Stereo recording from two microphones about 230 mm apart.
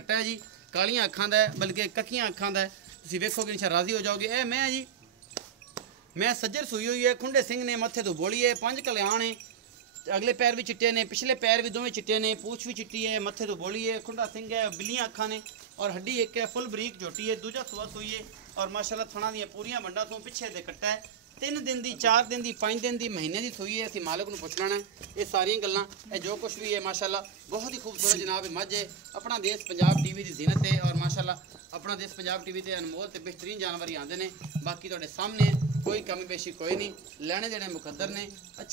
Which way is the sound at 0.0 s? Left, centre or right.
Right.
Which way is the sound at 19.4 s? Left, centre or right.
Right.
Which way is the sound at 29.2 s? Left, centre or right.
Right.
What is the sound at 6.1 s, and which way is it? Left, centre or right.
A man's voice, right.